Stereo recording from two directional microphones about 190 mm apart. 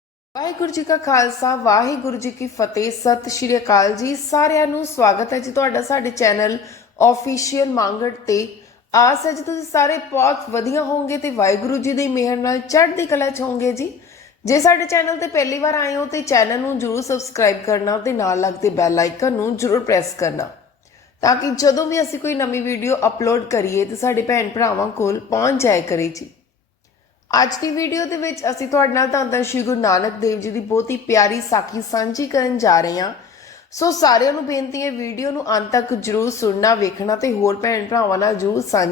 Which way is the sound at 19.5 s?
15° left (ahead or behind).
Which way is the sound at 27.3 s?
20° left (ahead or behind).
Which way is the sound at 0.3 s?
20° left (ahead or behind).